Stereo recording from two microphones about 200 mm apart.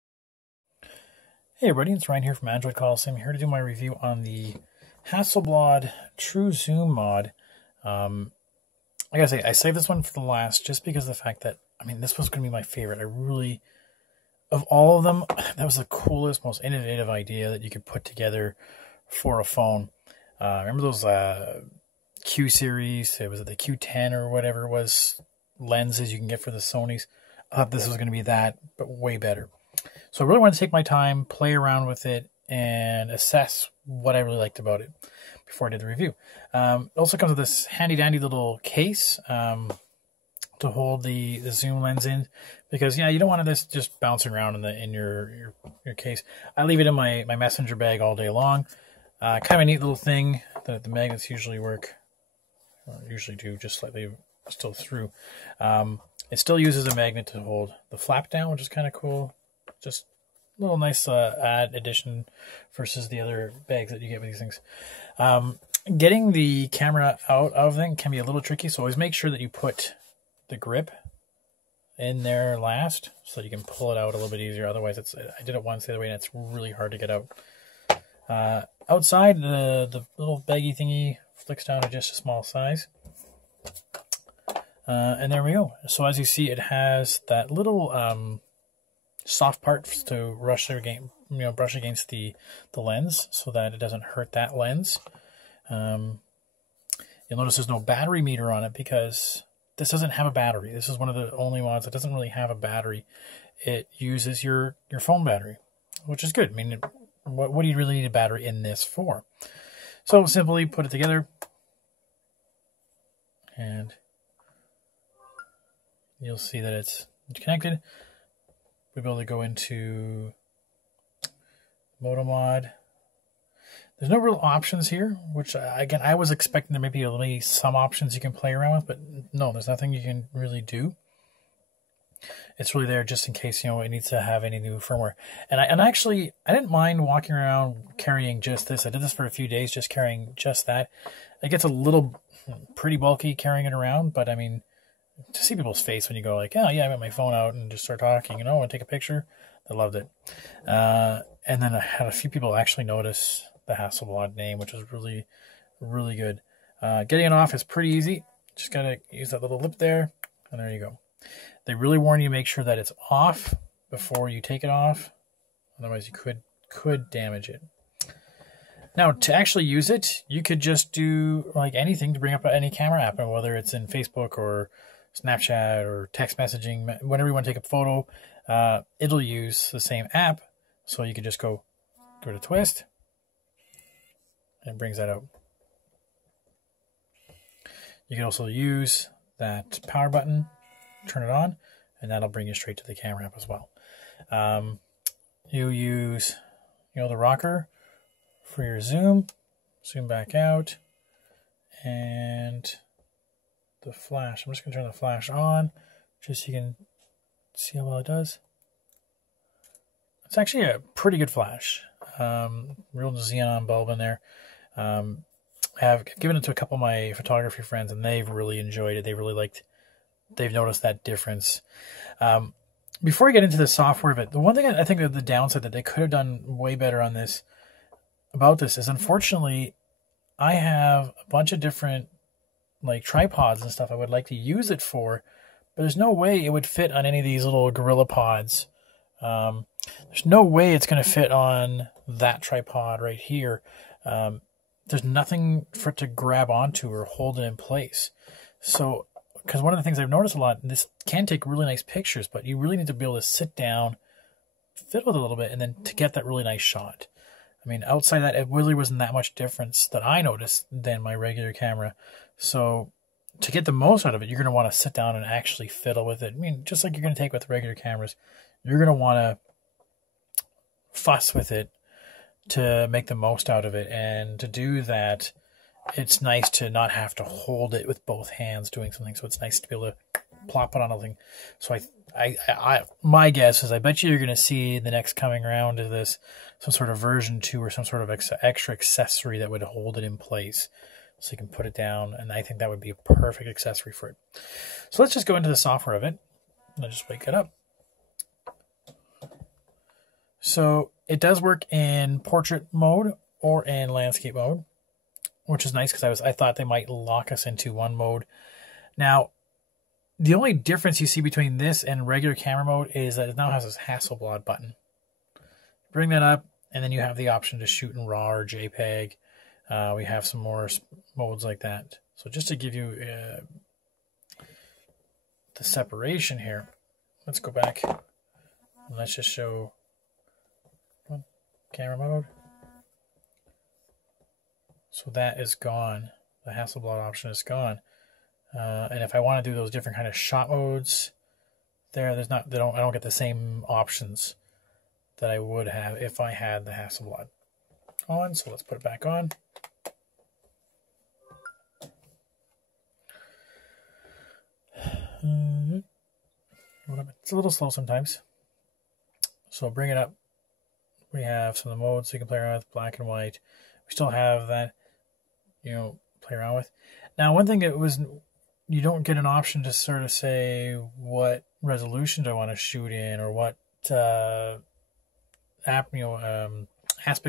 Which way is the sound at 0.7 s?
40° left (ahead or behind).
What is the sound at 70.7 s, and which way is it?
Speech, 40° left (ahead or behind).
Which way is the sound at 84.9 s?
45° left (ahead or behind).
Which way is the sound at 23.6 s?
45° left (ahead or behind).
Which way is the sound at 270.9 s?
45° left (ahead or behind).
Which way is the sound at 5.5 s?
40° left (ahead or behind).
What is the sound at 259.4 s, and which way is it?
Speech, 45° left (ahead or behind).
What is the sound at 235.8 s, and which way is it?
Speech, 50° left (ahead or behind).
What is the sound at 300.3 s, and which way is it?
Speech, 50° left (ahead or behind).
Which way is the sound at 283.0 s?
50° left (ahead or behind).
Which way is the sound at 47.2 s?
50° left (ahead or behind).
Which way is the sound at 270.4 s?
45° left (ahead or behind).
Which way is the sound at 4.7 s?
45° left (ahead or behind).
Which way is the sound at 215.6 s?
50° left (ahead or behind).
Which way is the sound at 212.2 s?
50° left (ahead or behind).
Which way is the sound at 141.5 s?
50° left (ahead or behind).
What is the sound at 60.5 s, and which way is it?
Speech, 45° left (ahead or behind).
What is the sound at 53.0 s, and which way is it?
Speech, 50° left (ahead or behind).